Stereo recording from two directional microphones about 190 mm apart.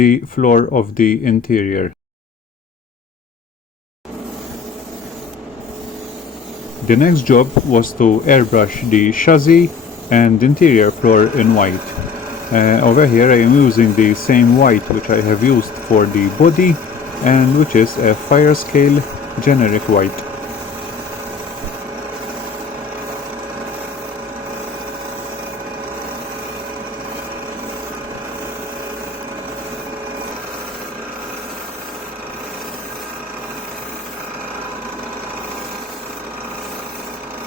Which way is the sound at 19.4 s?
45° left (ahead or behind).